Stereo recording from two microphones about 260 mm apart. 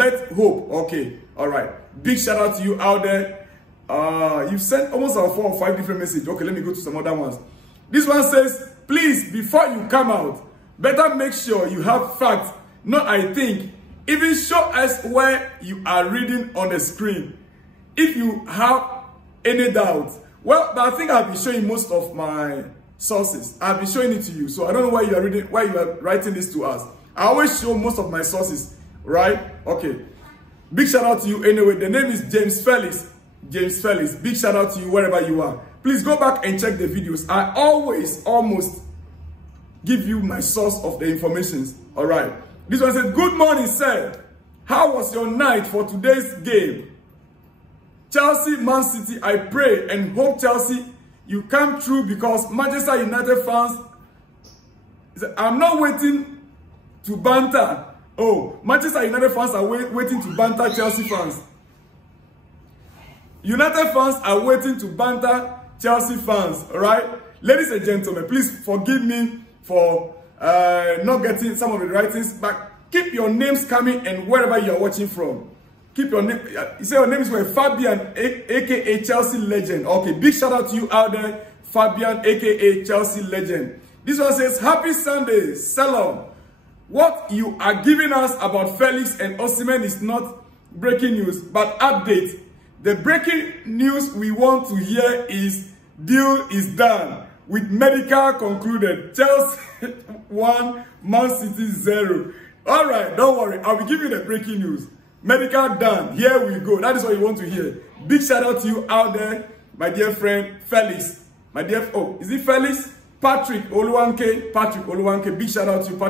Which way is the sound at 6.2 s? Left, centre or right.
Centre.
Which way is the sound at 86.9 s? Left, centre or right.
Centre.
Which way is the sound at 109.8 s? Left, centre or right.
Centre.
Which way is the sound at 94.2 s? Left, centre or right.
Centre.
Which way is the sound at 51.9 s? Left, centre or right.
Centre.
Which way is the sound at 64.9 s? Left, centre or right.
Centre.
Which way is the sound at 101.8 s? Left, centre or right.
Centre.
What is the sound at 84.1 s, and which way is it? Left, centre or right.
A man's voice, centre.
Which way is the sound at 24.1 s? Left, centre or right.
Left.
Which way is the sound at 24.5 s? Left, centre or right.
Centre.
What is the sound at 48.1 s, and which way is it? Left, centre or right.
A man's voice, centre.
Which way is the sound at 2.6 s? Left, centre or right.
Centre.